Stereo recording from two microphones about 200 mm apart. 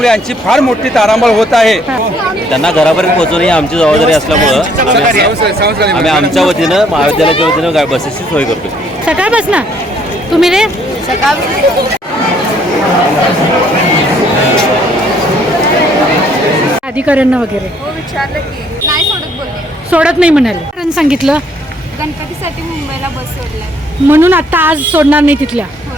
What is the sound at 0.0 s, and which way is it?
Speech, 5° left (ahead or behind).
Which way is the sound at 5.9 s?
5° left (ahead or behind).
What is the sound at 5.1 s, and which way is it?
Speech, 55° right (ahead or behind).